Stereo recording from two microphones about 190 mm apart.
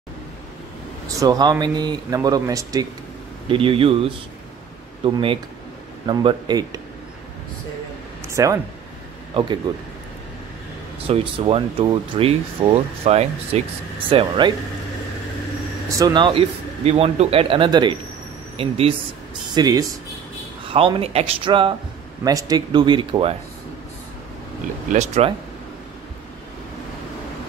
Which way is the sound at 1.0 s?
20° right (ahead or behind).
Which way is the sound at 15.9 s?
20° right (ahead or behind).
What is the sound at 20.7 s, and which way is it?
Speech, 30° right (ahead or behind).